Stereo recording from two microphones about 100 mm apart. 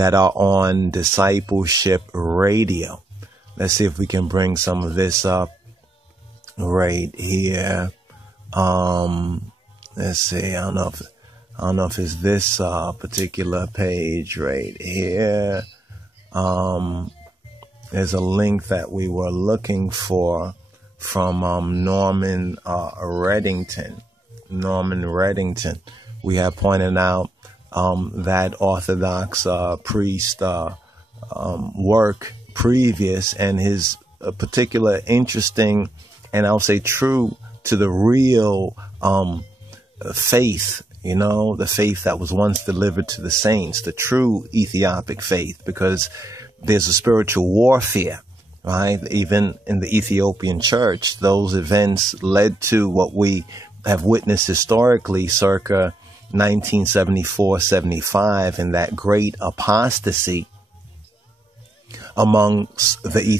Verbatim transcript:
that are on Discipleship Radio. Let's see if we can bring some of this up right here. Um, let's see. I don't know if I don't know if it's this uh, particular page right here. Um, there's a link that we were looking for from um, Norman uh, Reddington. Norman Reddington. We have pointed out um, that Orthodox uh, priest uh, um, work previous, and his uh, particular interesting, and I'll say true to the real um, faith, you know, the faith that was once delivered to the saints, the true Ethiopic faith, because there's a spiritual warfare, right? Even in the Ethiopian church, those events led to what we have witnessed historically circa nineteen seventy-four seventy-five, and that great apostasy amongst the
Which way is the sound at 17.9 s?
30° right (ahead or behind).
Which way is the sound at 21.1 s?
30° right (ahead or behind).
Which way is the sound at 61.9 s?
30° right (ahead or behind).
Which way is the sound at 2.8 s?
25° right (ahead or behind).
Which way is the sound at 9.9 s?
30° right (ahead or behind).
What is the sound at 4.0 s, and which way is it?
Speech, 40° right (ahead or behind).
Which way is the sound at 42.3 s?
25° right (ahead or behind).